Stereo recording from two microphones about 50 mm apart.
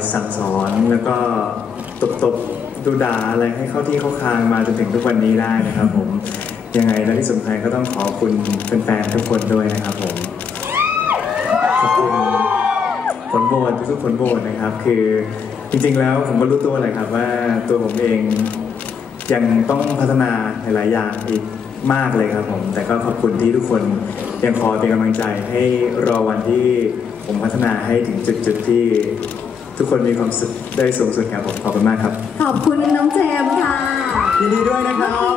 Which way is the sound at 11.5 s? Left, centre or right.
Right.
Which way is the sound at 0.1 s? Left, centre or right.
Left.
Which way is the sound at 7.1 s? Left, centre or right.
Left.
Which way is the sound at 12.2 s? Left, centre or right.
Right.